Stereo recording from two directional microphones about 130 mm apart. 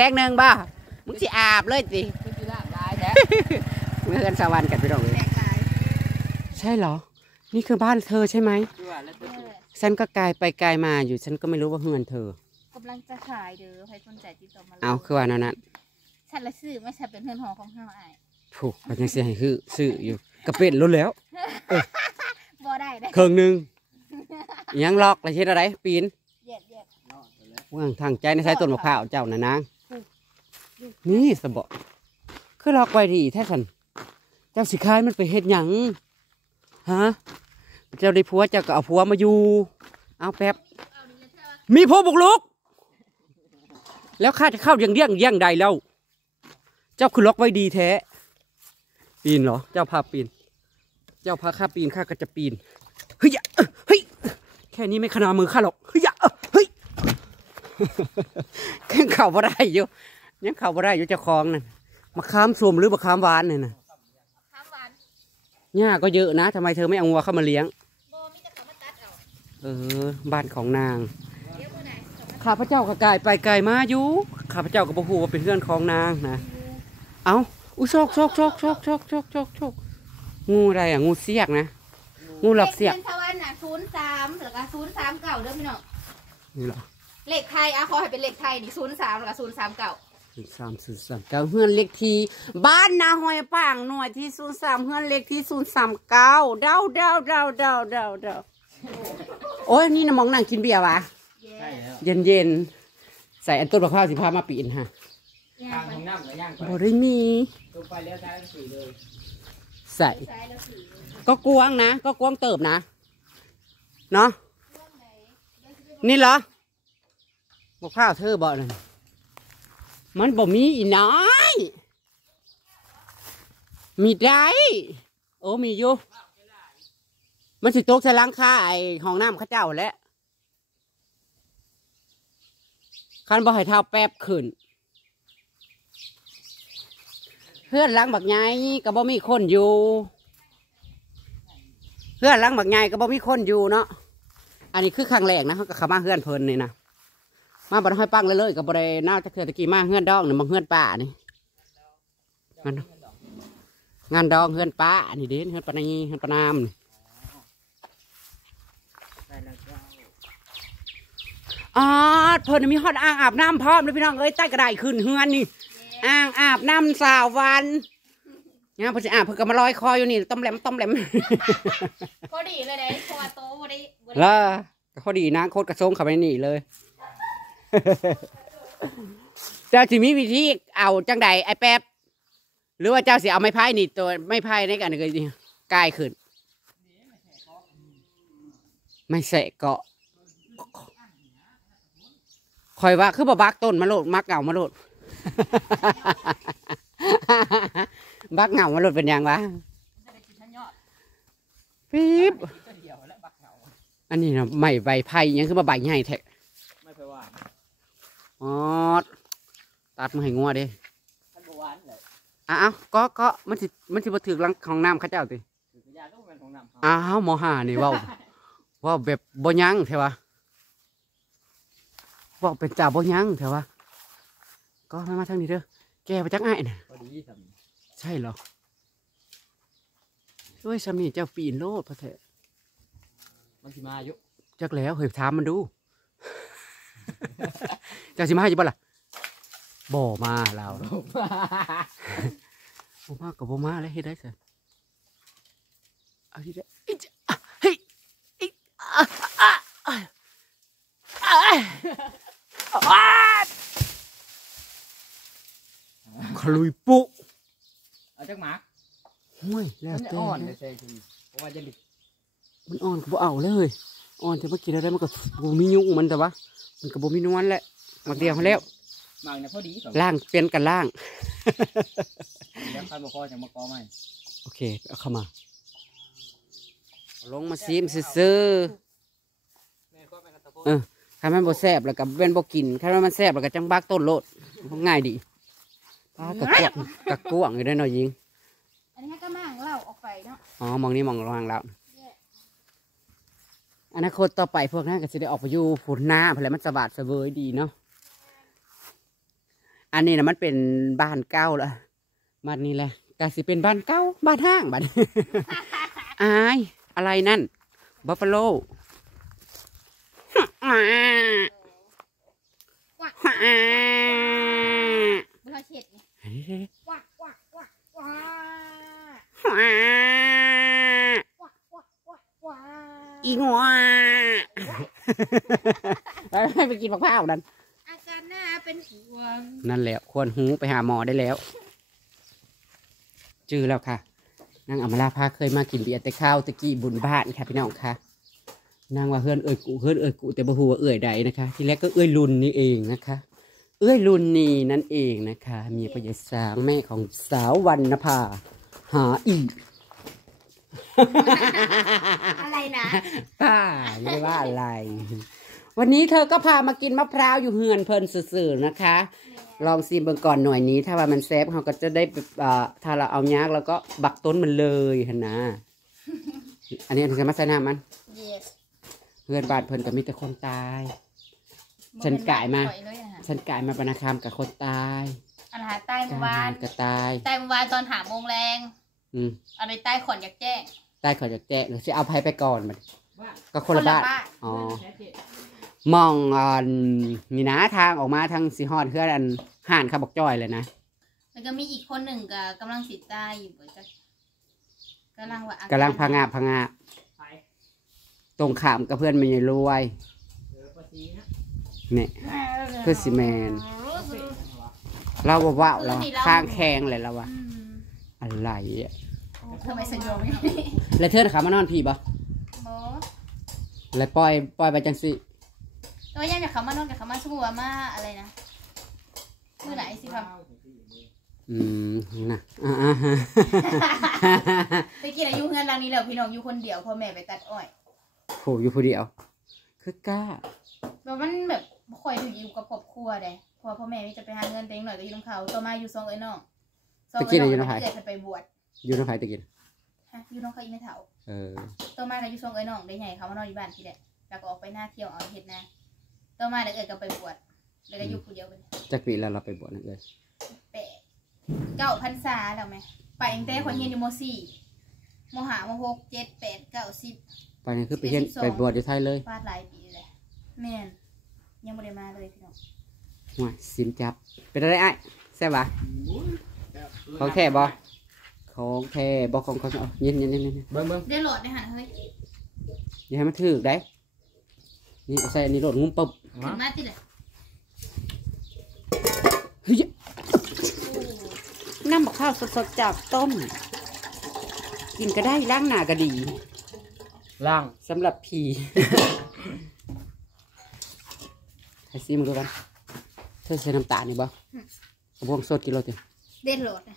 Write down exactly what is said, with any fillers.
แป้งหนึ่งบ่มึงสิอาบเลยสิเมื่อเฮือนสวรรค์กันไปดองเลยใช่เหรอนี่คือบ้านเธอใช่ไหมฉันก็กายไปกายมาอยู่ฉันก็ไม่รู้ว่าเฮือนเธอกำลังจะขายเด้อใครสนใจติดต่อมาเอาคือว่านั้นฉันละซื้อไม่ใช่เป็นเฮือนหอของข้าวไอ้ถูกเขายังเสียให้คือซื้ออยู่กระเป็นล้นแล้วบ่ได้เครื่องหนึ่งยังล็อกอะไรเช่นอะไรปีนว่างทางใจในสายต้นมะพร้าวเจ้าน่ะนางนี่สบคือล็อกไว้ดีแท้สันเจ้าสิคายมันไปเฮ็ดหยังฮะเจ้าได้ผัวเจ้าก็เอาผัวมาอยู่เอาแป๊บมีผัวบุกลุกแล้วข้าจะเข้าอย่างเรี่ยงเรี่ยงใดแล้วเจ้าคือล็อกไว้ดีแท้ปีนเหรอเจ้าพาปีนเจ้าพาข้าปีนข้าก็จะปีนเฮ้ยเฮ้ยแค่นี้ไม่ขนาดมือข้าหรอกเฮ้ยเฮ้ยแค่เข่าบ่ได้อยู่ยังเข่าบ่ได้อยู่เจ้าของนั่นมะขามส้มหรือมะขามหวานเนี่ยนะมะขามหวานเนี่ยก็เยอะนะทำไมเธอไม่เอางัวเข้ามาเลี้ยงโบมีแต่เขามาตัดเอาเออบ้านของนางข้าพเจ้าก็กายไปกายมาอยู่ข้าพเจ้าก็บอกว่าเป็นเพื่อนของนางนะเอาอุ้ยโชคโชคโชคโชคโชคโชคโชคโชคงูอะไรอ่ะงูเสียกนะงูหลอกเสียกทวันน่ะศูนย์สามหรือว่าศูนย์สามเก่าเด้อพี่น้องนี่หรอเลขไทยอ่ะขอให้เป็นเลขไทยนี่ศูนย์สามหรือว่าศูนย์สามเก่าศูนย์สามศูนย์สามเก้าเฮือนเลขที่บ้านนาหอยป่างหน่วยที่ศูนย์สามเฮือนเลขที่ศูนย์สามเก้าเดาเดาเดาเดาเดาเดาโอ้ยนี่น้ำมองนั่งกินเบียร์วะเย็นเย็นใส่อันต้นมะพร้าวสิพามาปีนฮะบ่ได้มีใส่ก็กวางนะก็กวางเติบนะเนาะนี่เหรอมะพร้าวเธอบ่นั่นมันบ่มีอีน้อยมีได้โอ้มีอยู่มันสิโต๊ะใส่ล้างค่าไอห้องน้ำข้าเจ้าแล้วคันบ่ให้เท้าแป๊บขึ้นเพื่อนล้างบักไงก็บ่มีคนอยู่เพื่อนล้างบักไงก็บ่มีคนอยู่เนาะอันนี้คือครั้งแรกนะเขาก็เข้ามาเพื่อนเพลินนี่นะมาบ่ได้ให้ปังเลยเลยกับบริน่าจะเคยตะกี้มาเพื่อนดองเนี่ยมาเพื่อนป่านี่งานงานดองเพื่อนป่านี่เด่นเพื่อนปานีเพื่อนปานามอ๋อเพลินมีฮอตอ่างอาบน้ำพร้อมเลยพี่น้องเอ้ยใต้กระไดขึ้นเฮือนนี่อ่างอาบน้ำสาววันเนี่ยพอจะอาบเพื่อนก็มาลอยคออยู่นี่ต้มแหลมต้มแหลมพอดีเลยเด้พอโตพอดีแล้วพอดีนะโคตรกระโซงขับไปนี่เลยเจ้าสิมีวิธีเอาจังใดไอแป๊บหรือว่าเจ้าสิเอาไม้พายนี่ตัวไม้พายในกันเลยกายขึ้นไม่แสะเกาะคอยว่าคือบ่บักต้นมาโลดมักเงามาโลดบักเงามาโลดเป็นยังวะปี๊บอันนี้นะไม่ใบไผ่ยังคือมาใบใหญ่แท้ไม่ไปว่าอ๋อตัดมาให้งัวดิท่านบวานเลยอ้าวก็ก็มันสิมันสิมาถือลังของน้ำข้าเจ้าติอ้าวหมอห่านี่ว่าว่าแบบบ่ยั้งเถอะวะว่าเป็นจ่าบ่ยั้งเถอะวะก็มามาทางนี้เด้อแกไปจักง่ายนะใช่เหรอด้วยสามีเจ้าปีนโลดพระเถอะมันสิมาอยู่จักแล้วเฮ้ยถามมันดูเจ้าสิมาอยู่ป่ะล่ะบ่มาเราบ่มากับบ่มาแล้วเฮ็ดได้สิเอาที่ได้เฮ้ย Kalau ibu. Ajak mak. Ôi, leo tè. On để xe thì có bao nhiêu đi. Mình on có bộ ảoเลยon thì bất kỳ đâuมันก็บ่มียุ่งมันแต่ว่ามันก็บ่มีนวลแหละมักเดียวแล้วมักเนี่ยพอดีล่างเป็นกันล่างแล้วคันบ่พอจังบ่กอใหม่โอเคเอาเข้ามาลงมาซิมซื่อๆเออคันมันบ่แซ่บแล้วก็เป็นบ่กินคันมันแซ่บแล้วก็จังบักต้นโลดง่ายดีปลากระกวงกระกวงอยู่ได้หน่อยยิงอันนี้ก็มั่งเล่าออกไปเนาะอ๋อมองนี่มองระวังแล้วอนาคตต่อไปพวกนั้นก็จะได้ออกไปอยู่ฝนหน้าเพราะอะไรมันสบายเสวยดีเนาะอันนี้นะมันเป็นบ้านเก่าละบ้านนี้แหละแต่สิเป็นบ้านเก่าบ้านห้างบ้านอายอะไรนั่นบัฟฟาโลเราเช็ดว้าว้าว้าว้าอีงัวให้ไปกินมะพร้าวนั่นอาการหน้าเป็นห่วงนั่นแหละควรหูไปหาหมอได้แล้วจื้อแล้วค่ะนางอมราภาเคยมากินเบียร์แต่ข้าวตะกี้บุญบ้านค่ะพี่น้องค่ะนางว่าเฮือนเอ่ยกูเฮือนเอ่ยกูแต่บ่ฮู้ว่าเอ่ยใดนะคะที่แรกก็เอ่ยลุนนี่เองนะคะเอ่ยลุนนี่นั่นเองนะคะมีพญาสางแม่ของสาววรรณภาหาอีอะไรนะป้าไม่ว่าอะไรวันนี้เธอก็พามากินมะพร้าวอยู่เฮือนเพลินสื่อๆนะคะลองซีมเบิ่งก่อนหน่อยนี้ถ้าว่ามันแซ่บเขาก็จะได้ถ้าเราเอายากแล้วก็บักต้นมันเลยนะอันนี้ถึงจะมาใส่น้ำมันเฮือนบ้านเพลินก็มีแต่คนตายฉันกายมาฉันกายมาปนาคามกับคนตายอันหาตายเมื่อวานก็ตายตายเมื่อวานตอนหาโมงแรงอะไรใต้ขอนอยากแจ้งใต้ขอนอยากแจ้งหรือจะเอาไพ่ไปก่อนมันก็คนละบ้านอ๋อมองนี่นะทางออกมาทางสีฮอดเพื่อนห่านข้าบอกจ้อยเลยนะแล้วก็มีอีกคนหนึ่งก็กำลังสิตายอยู่จะกำลังว่ากำลังพังงาพังงาตรงขามกับเพื่อนมันยังรวยเนี่ยเพื่อซีเมนเราว่าว่าเราข้างแข็งเลยเราวะอะไรอ่ะทำไมสยองอย่างนี้แล้วเธอขามานอนผีบ่โมแล้วปล่อยปล่อยไปจังสิตัวยังจะขามานอนกับขามานสมุนมาอะไรนะเมื่อไหร่สิครับอืมนะอ่าไปกินอายุเงินรังนี้แล้วพี่น้องอยู่คนเดียวพ่อแม่ไปตัดอ้อยโหอยู่คนเดียวคือกล้าแบบมันแบบคอยอยู่กับครอบครัวเลยพอพ่อแม่จะไปหาเงินเต็งหน่อยก็อยู่ตรงเขาต่อมาอยู่ซองเอ้ยน้องตะกี้อยู่น้องไผ่เกิดไปบวชอยู่น้องไผ่ตะกี้ฮะอยู่น้องเขาอีไม่เถ่าเออต่อมาก็อยู่ซองเอ้ยน้องได้ใหญ่เขามานอนอยู่บ้านทีเดียวแล้วก็ออกไปหน้าเที่ยวเอาเห็ดนะต่อมาเด็กเอ๋ยก็ไปบวชแล้วก็อยู่คนเดียวไปจักปีแล้วเราไปบวชนั่นเลยแปะเก้าพันษาแล้วไหมไปเองแต่คนเรียนอยู่ม.สี่ ม.ห้า ม.หก เจ็ด แปด เก้า สิบไปนี่คือไปเรียนไปบวชอยู่ไทยเลยฟาดหลายปีเลยแม่นยังไม่ได้มาเลยพี่น้องว้าซิมจับเป็นอะไรไอ้แซ่บวะของแท้บ่ของแท้บ่ของเขาเย็นเย็นเย็นเย็นเบิ้งเบิ้งได้โหลดได้หันเฮ้ยอย่าให้มันถือได้นี่ใส่อันนี้โหลดงุ้มปุ๊บถึงมาที่ไหนเฮ้ยน้ำบักข้าวสดๆจากต้มกินก็ได้ล้างหน้าก็ดีล้างสำหรับผีให้ซีมันดูกันเธอใส่น้ำตาลนี่บ่กระบองสดกิโลเดียวเด็ดโหลดนะ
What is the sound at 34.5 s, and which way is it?
Speech, 35° right (ahead or behind).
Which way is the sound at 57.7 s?
50° right (ahead or behind).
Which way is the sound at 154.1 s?
35° left (ahead or behind).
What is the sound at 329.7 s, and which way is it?
Speech, 5° left (ahead or behind).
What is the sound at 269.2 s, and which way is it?
Speech, 40° left (ahead or behind).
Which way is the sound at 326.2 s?
35° left (ahead or behind).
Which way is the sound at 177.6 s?
25° left (ahead or behind).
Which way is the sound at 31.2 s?
Centre (ahead or behind).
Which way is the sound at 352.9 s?
70° left (ahead or behind).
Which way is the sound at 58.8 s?
20° right (ahead or behind).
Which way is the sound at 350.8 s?
60° left (ahead or behind).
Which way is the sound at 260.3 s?
30° left (ahead or behind).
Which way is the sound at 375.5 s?
5° right (ahead or behind).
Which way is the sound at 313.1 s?
15° left (ahead or behind).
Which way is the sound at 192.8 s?
Centre (ahead or behind).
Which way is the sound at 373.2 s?
50° left (ahead or behind).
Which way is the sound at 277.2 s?
5° right (ahead or behind).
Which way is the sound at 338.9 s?
45° left (ahead or behind).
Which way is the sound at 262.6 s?
30° left (ahead or behind).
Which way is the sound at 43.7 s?
20° right (ahead or behind).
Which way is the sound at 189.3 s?
Centre (ahead or behind).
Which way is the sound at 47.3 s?
15° right (ahead or behind).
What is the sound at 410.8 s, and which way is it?
Speech, 45° left (ahead or behind).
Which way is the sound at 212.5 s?
5° right (ahead or behind).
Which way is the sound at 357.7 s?
45° left (ahead or behind).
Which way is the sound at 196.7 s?
35° left (ahead or behind).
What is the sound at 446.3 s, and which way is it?
A woman's voice, 10° left (ahead or behind).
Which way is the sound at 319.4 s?
15° left (ahead or behind).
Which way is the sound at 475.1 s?
40° left (ahead or behind).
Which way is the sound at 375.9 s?
20° right (ahead or behind).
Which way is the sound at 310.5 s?
Centre (ahead or behind).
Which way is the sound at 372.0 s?
50° left (ahead or behind).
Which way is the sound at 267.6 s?
5° left (ahead or behind).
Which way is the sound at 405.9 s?
Centre (ahead or behind).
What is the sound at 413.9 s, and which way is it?
Speech, 35° left (ahead or behind).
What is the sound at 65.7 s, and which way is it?
Speech, 35° left (ahead or behind).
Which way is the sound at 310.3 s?
15° left (ahead or behind).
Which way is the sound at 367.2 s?
25° left (ahead or behind).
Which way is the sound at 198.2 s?
40° left (ahead or behind).